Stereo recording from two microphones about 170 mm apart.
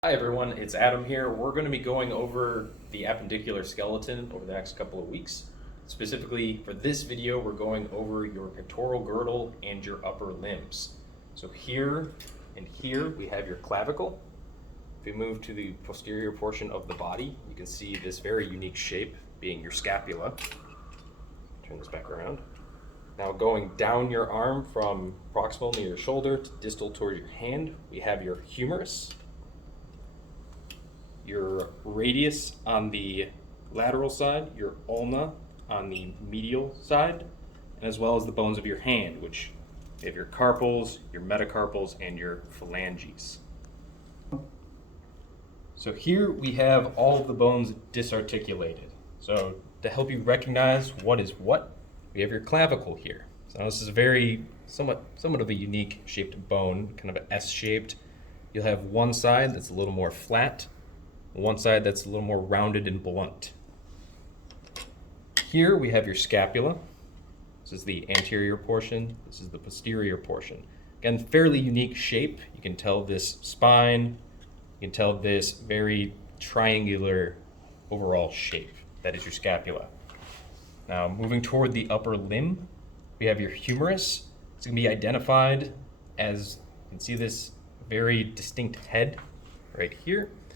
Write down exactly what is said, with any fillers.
Hi everyone, it's Adam here. We're going to be going over the appendicular skeleton over the next couple of weeks. Specifically for this video, we're going over your pectoral girdle and your upper limbs. So here and here we have your clavicle. If we move to the posterior portion of the body, you can see this very unique shape being your scapula. Turn this back around. Now going down your arm from proximal near your shoulder to distal toward your hand, we have your humerus. Your radius on the lateral side, your ulna on the medial side, and as well as the bones of your hand, which you have your carpals, your metacarpals, and your phalanges. So here we have all of the bones disarticulated. So to help you recognize what is what, we have your clavicle here. So this is a very, somewhat, somewhat of a unique shaped bone, kind of an S-shaped. You'll have one side that's a little more flat, one side that's a little more rounded and blunt. Here we have your scapula. This is the anterior portion. This is the posterior portion. Again, fairly unique shape. You can tell this spine, you can tell this very triangular overall shape. That is your scapula. Now moving toward the upper limb, we have your humerus. It's going to be identified as, you can see this very distinct head right here.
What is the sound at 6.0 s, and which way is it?
Speech, 25° left (ahead or behind).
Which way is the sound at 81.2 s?
65° left (ahead or behind).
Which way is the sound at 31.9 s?
45° left (ahead or behind).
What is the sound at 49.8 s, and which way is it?
Speech, 60° left (ahead or behind).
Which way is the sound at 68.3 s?
65° left (ahead or behind).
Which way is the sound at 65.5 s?
75° left (ahead or behind).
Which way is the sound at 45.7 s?
55° left (ahead or behind).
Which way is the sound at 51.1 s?
70° left (ahead or behind).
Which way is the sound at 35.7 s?
45° left (ahead or behind).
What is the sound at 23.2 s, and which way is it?
Speech, 20° left (ahead or behind).